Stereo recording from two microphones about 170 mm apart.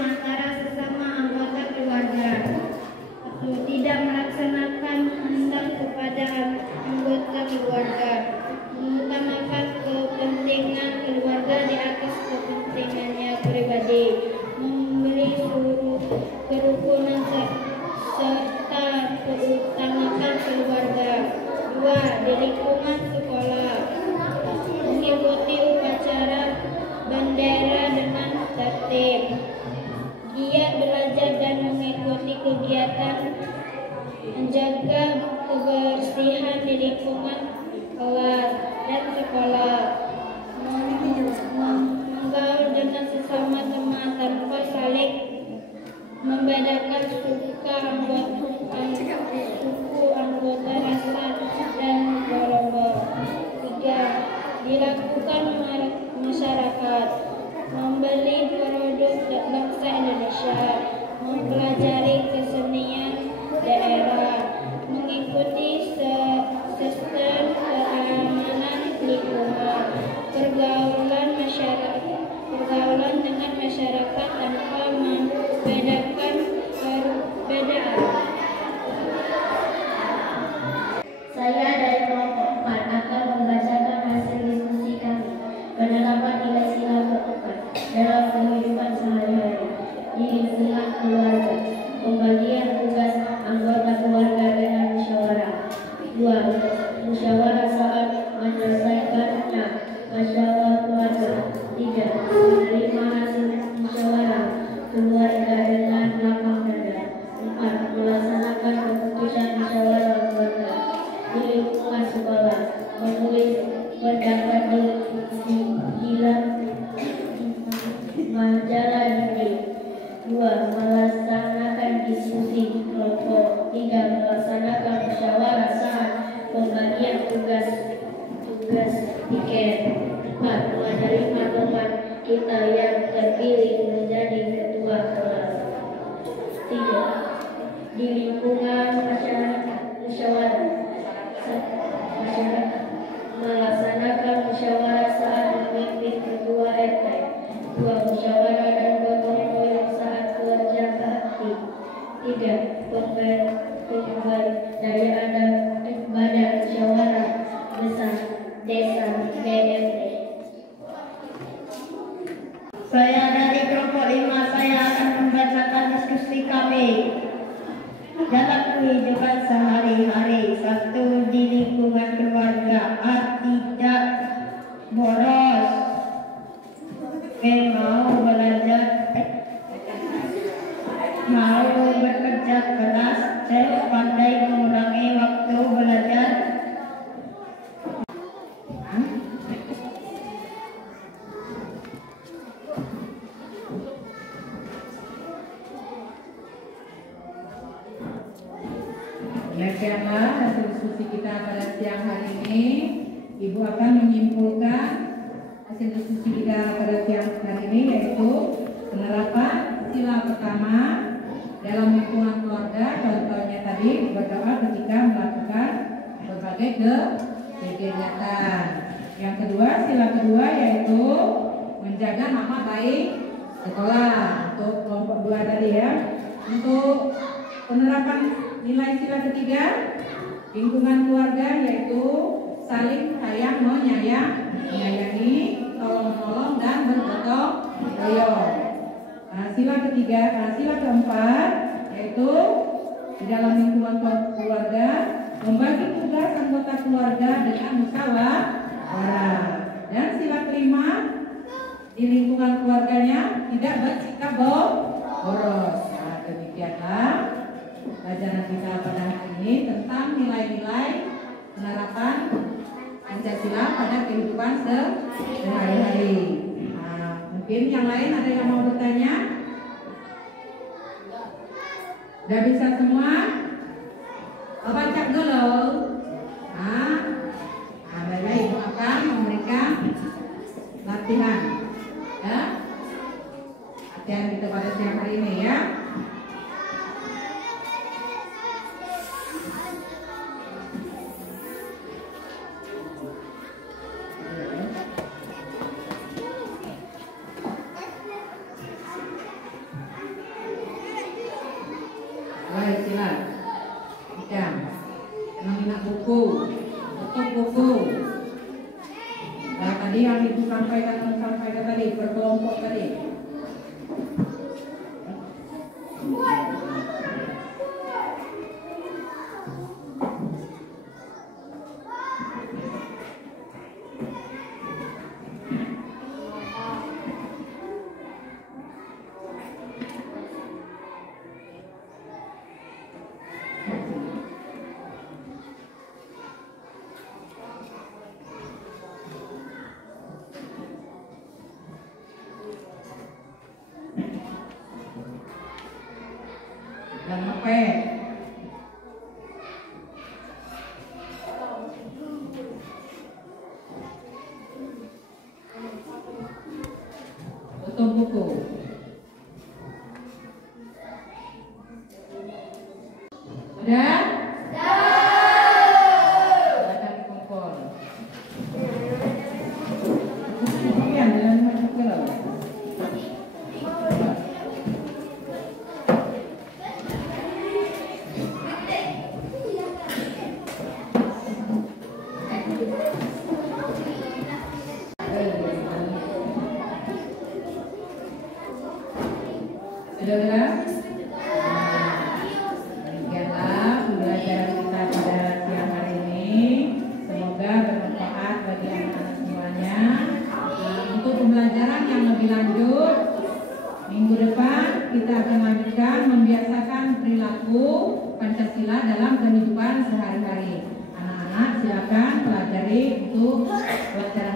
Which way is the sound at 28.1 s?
60° right (ahead or behind).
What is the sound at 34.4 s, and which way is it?
Music, 60° right (ahead or behind).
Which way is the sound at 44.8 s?
60° right (ahead or behind).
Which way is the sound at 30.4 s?
60° right (ahead or behind).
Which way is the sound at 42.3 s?
55° right (ahead or behind).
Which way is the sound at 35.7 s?
60° right (ahead or behind).